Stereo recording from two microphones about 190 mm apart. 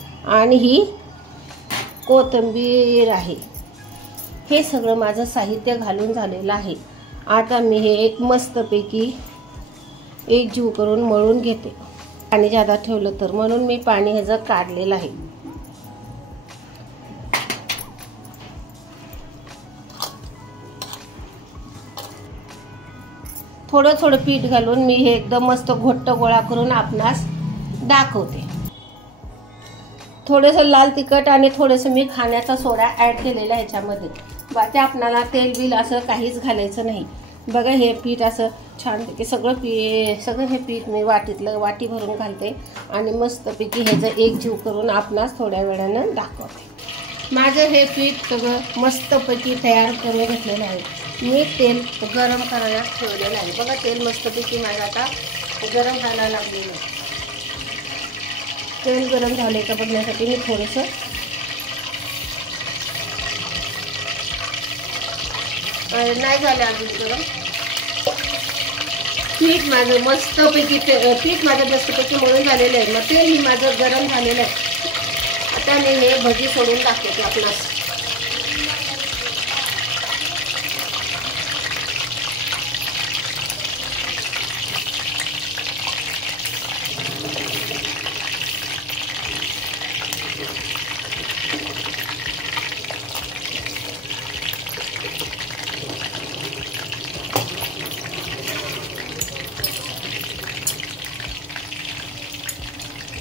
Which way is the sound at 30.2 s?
35° right (ahead or behind).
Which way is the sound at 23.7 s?
30° right (ahead or behind).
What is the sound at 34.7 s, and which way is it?
A woman's voice, 15° right (ahead or behind).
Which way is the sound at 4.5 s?
30° right (ahead or behind).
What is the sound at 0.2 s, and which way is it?
A woman's voice, 35° right (ahead or behind).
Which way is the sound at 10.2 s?
30° right (ahead or behind).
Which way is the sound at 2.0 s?
35° right (ahead or behind).